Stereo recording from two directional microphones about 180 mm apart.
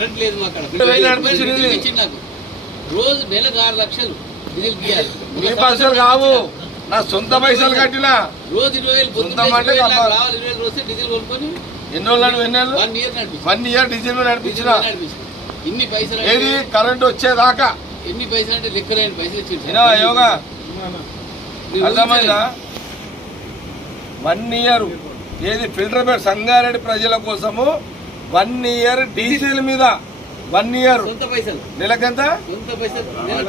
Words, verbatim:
రోజు నెలకు ఆరు లక్షలు పైసలు కావు, నా సొంత పైసలు కట్టినా రోజు ఇరవై వేలు రావాలి. ఇరవై వేలు వస్తే డీజిల్ కొనుక్కొని ఎన్నో one year one year diesel నడిపించిన ఇన్ని పైసలు ఏది కరెంట్ వచ్చేదాకా ఎన్ని పైసలు అంటే లెక్కలేని పైసలు ఇచ్చింది యోగా అర్థమైందా. వన్ ఇయర్ ఏది ఫిల్టర్ బెడ్ సంగారెడ్డి ప్రజల కోసము వన్ ఇయర్ డీజిల్ మీద వన్ ఇయర్ నెలకెంత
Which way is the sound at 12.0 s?
5° left (ahead or behind).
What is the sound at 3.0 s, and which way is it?
Speech, 50° left (ahead or behind).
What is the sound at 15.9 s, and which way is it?
Speech, 45° left (ahead or behind).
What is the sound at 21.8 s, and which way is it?
A man's voice, 10° left (ahead or behind).